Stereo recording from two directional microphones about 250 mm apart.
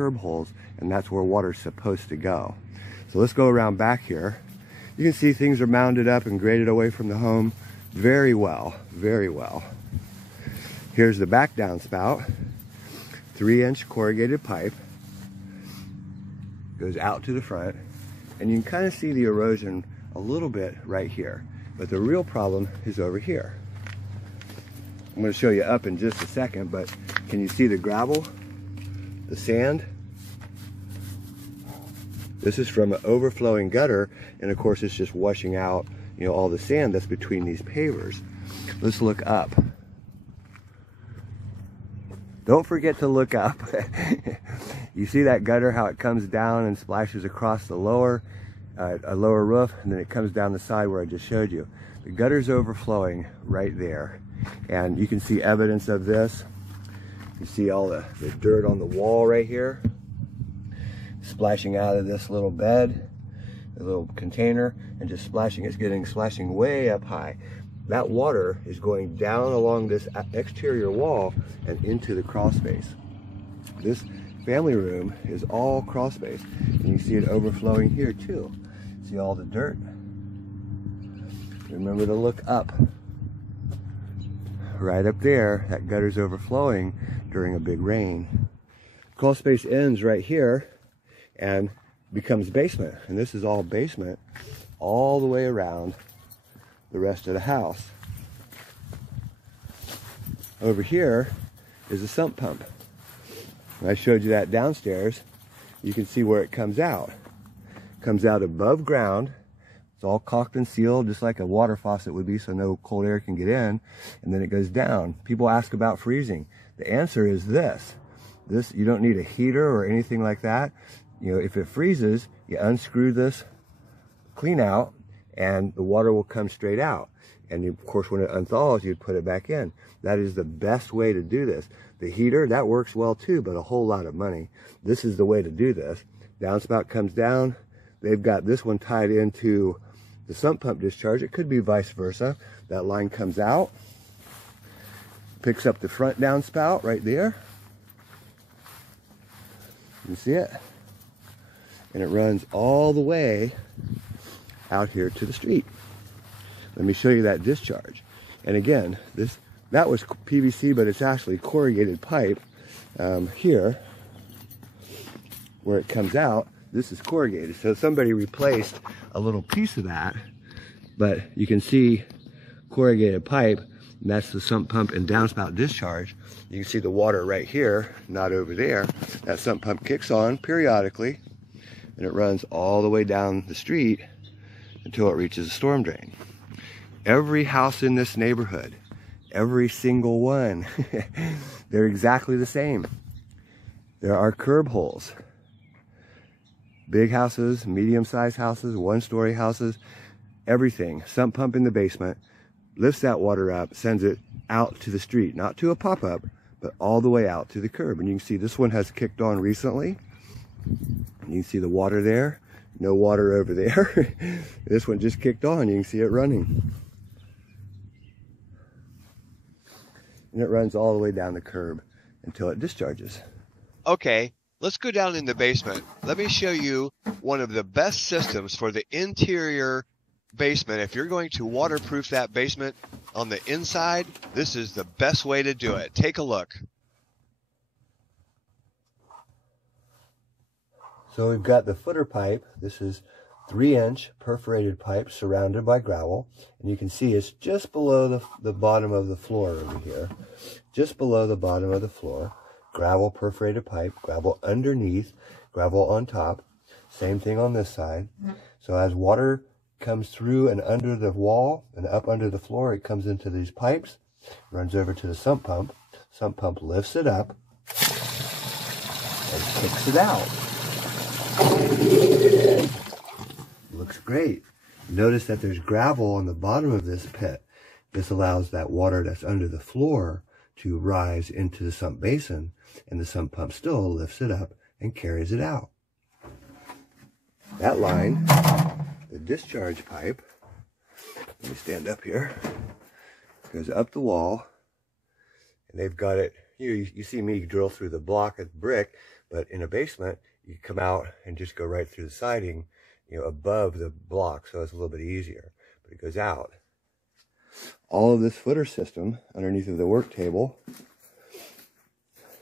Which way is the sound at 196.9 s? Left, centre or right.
Centre.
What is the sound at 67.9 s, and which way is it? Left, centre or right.
Speech, centre.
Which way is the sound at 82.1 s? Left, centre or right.
Centre.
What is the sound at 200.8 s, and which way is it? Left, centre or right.
Speech, centre.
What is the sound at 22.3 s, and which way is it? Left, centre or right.
Speech, centre.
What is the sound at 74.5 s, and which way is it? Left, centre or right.
Speech, centre.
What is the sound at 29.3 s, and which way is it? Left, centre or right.
Speech, centre.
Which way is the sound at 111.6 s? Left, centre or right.
Centre.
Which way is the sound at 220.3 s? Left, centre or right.
Centre.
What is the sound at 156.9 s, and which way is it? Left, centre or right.
Speech, centre.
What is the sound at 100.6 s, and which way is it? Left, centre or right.
Speech, right.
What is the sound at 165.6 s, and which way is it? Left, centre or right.
Speech, centre.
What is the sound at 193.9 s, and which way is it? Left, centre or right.
Speech, centre.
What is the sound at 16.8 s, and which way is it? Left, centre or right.
Speech, centre.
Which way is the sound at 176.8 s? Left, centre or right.
Centre.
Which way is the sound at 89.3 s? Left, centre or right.
Centre.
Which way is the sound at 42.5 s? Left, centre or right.
Centre.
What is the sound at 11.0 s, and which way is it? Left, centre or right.
Speech, centre.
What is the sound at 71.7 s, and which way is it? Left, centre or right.
Speech, centre.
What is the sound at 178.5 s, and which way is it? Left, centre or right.
Speech, centre.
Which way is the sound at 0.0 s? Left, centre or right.
Centre.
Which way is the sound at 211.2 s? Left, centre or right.
Centre.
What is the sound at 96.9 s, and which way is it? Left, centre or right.
Speech, centre.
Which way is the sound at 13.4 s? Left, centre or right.
Centre.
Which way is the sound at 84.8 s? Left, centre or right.
Centre.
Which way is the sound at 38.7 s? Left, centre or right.
Centre.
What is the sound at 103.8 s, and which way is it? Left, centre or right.
Speech, centre.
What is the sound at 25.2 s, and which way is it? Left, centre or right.
Speech, centre.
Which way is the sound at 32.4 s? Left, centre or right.
Centre.